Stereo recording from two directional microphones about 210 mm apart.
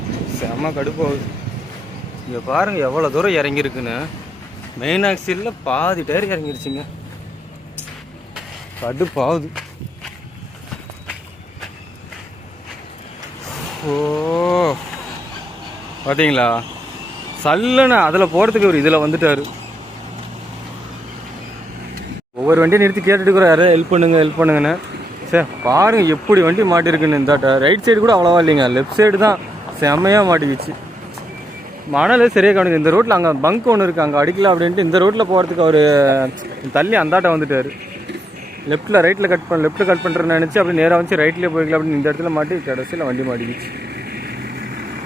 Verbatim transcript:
செம்ம கடுப்பாகுது. இங்கே பாருங்கள் எவ்வளோ தூரம் இறங்கியிருக்குன்னு. மெயின் ஆக்சிலில் பாதி டயர் இறங்கிருச்சுங்க. கடுப்பாகுது. ஓ பார்த்தீங்களா, சல்லுன்னு அதில் போகிறதுக்கு ஒரு இதில் வந்துட்டார். ஒவ்வொரு வண்டியை நிறுத்தி கேட்டுட்டு யாரு ஹெல்ப் பண்ணுங்க ஹெல்ப் பண்ணுங்கன்னு. சரி பாருங்கள் எப்படி வண்டி மாட்டிருக்குன்னு. இந்த ரைட் சைடு கூட அவ்வளோவா இல்லைங்க, லெஃப்ட் சைடு தான் செம்மையாக மாட்டிக்கிச்சு. மணல் சரியாக கவனிக்கு. இந்த ரோட்டில் அங்கே பங்க் ஒன்று இருக்குது, அங்கே அடிக்கலாம் அப்படின்ட்டு இந்த ரோட்டில் போகிறதுக்கு அவர் தள்ளி அந்தாட்ட வந்துட்டார். லெஃப்ட்டில் ரைட்டில் கட் பண்ண லெஃப்ட்டில் கட் பண்ணுறேன்னு நினச்சி அப்படி நேராக வச்சு ரைட்லேயே போய்க்கலாம் அப்படின்னு இந்த இடத்துல மாட்டி கடைசியில் வண்டி மாட்டிக்கிச்சு.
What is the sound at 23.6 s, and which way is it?
Speech, 30° right (ahead or behind).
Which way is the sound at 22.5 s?
10° right (ahead or behind).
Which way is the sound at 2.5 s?
5° right (ahead or behind).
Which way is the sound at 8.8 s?
10° left (ahead or behind).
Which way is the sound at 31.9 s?
5° right (ahead or behind).